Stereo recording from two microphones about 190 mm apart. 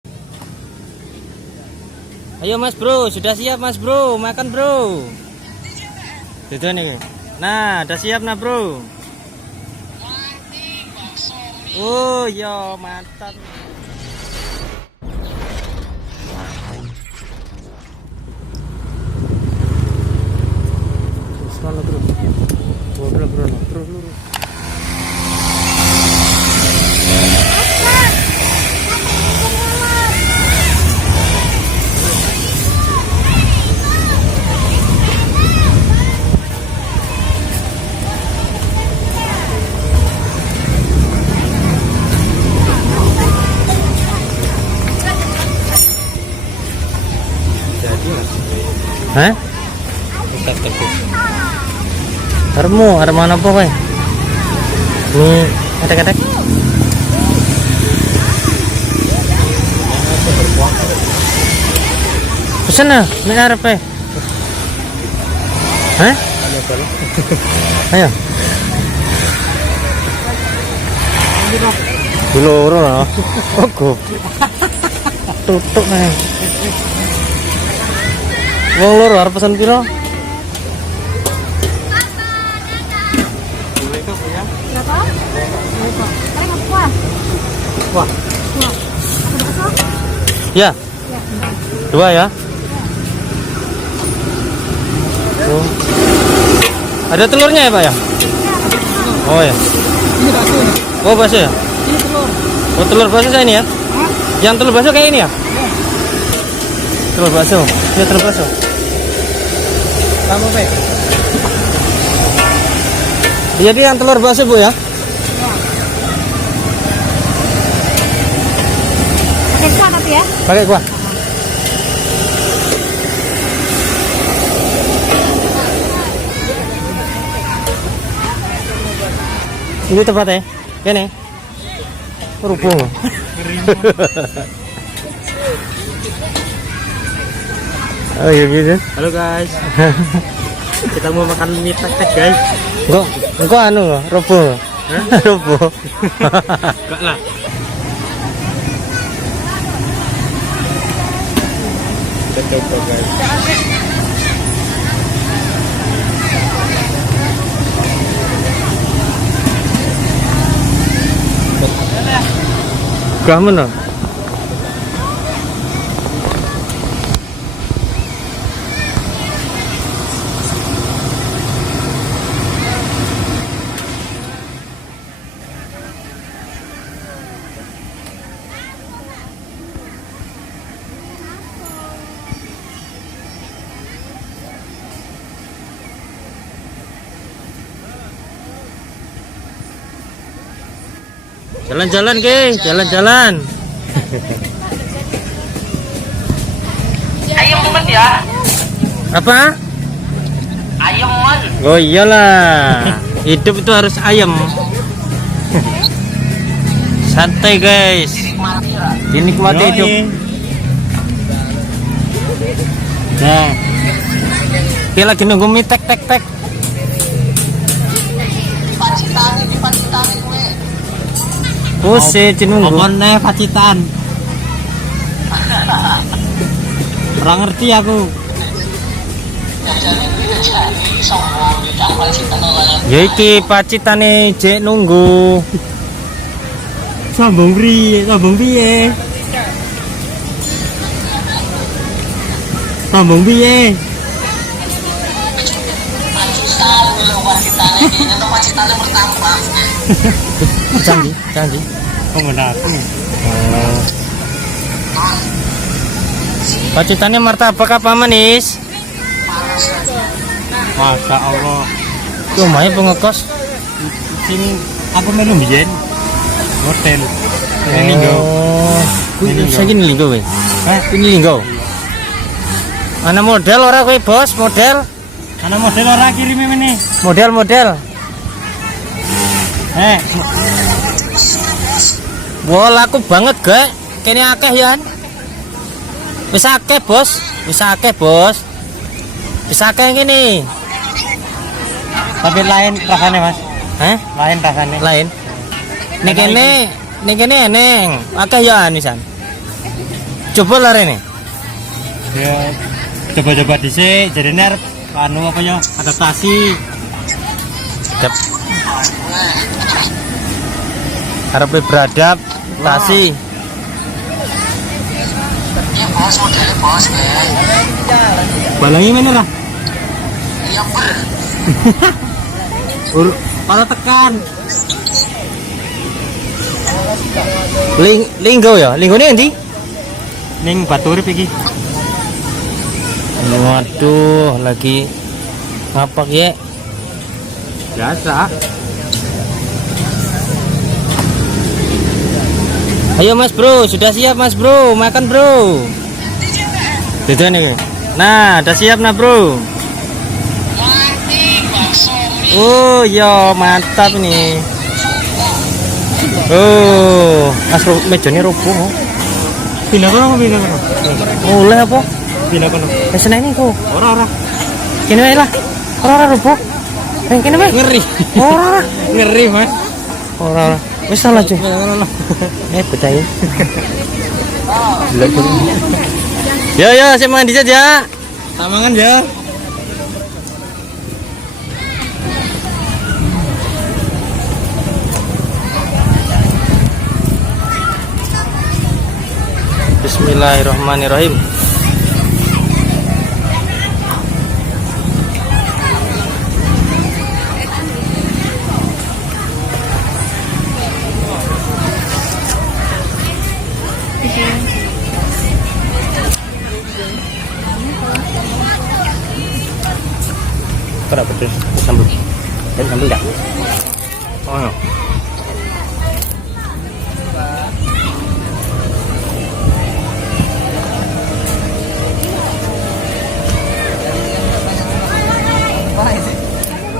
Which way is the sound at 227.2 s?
35° right (ahead or behind).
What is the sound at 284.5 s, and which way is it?
Speech, 20° right (ahead or behind).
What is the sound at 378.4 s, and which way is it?
Speech, 30° right (ahead or behind).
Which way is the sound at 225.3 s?
15° right (ahead or behind).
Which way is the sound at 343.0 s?
30° right (ahead or behind).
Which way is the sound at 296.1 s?
25° right (ahead or behind).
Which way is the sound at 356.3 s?
Centre (ahead or behind).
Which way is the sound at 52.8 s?
10° right (ahead or behind).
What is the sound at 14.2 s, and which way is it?
Music, centre (ahead or behind).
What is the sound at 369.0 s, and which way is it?
Speech, 30° right (ahead or behind).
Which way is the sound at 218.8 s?
15° right (ahead or behind).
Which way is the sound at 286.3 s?
25° right (ahead or behind).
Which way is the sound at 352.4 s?
15° right (ahead or behind).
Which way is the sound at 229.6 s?
20° right (ahead or behind).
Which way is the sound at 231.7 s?
25° right (ahead or behind).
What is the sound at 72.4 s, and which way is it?
Speech, 15° right (ahead or behind).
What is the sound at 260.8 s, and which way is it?
Speech, 25° right (ahead or behind).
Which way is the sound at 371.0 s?
5° right (ahead or behind).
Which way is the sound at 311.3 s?
15° right (ahead or behind).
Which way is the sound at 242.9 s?
45° right (ahead or behind).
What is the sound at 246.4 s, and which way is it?
Music, 25° right (ahead or behind).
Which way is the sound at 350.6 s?
40° right (ahead or behind).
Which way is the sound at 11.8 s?
15° right (ahead or behind).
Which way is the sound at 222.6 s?
35° right (ahead or behind).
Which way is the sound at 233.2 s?
5° right (ahead or behind).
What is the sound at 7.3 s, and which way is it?
Speech, 10° right (ahead or behind).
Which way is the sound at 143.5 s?
20° right (ahead or behind).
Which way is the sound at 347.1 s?
30° right (ahead or behind).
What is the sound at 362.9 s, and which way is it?
Speech, 10° left (ahead or behind).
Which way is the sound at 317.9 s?
50° left (ahead or behind).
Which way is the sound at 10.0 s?
40° right (ahead or behind).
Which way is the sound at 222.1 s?
10° right (ahead or behind).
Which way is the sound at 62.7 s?
Centre (ahead or behind).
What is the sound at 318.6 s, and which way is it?
Speech, 20° right (ahead or behind).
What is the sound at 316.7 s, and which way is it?
Speech, 20° right (ahead or behind).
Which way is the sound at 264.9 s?
35° right (ahead or behind).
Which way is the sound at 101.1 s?
Centre (ahead or behind).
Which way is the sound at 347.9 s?
10° right (ahead or behind).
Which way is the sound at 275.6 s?
45° right (ahead or behind).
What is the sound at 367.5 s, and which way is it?
Speech, 30° right (ahead or behind).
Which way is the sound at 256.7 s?
25° right (ahead or behind).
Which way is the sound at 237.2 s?
45° right (ahead or behind).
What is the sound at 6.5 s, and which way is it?
Speech, 30° right (ahead or behind).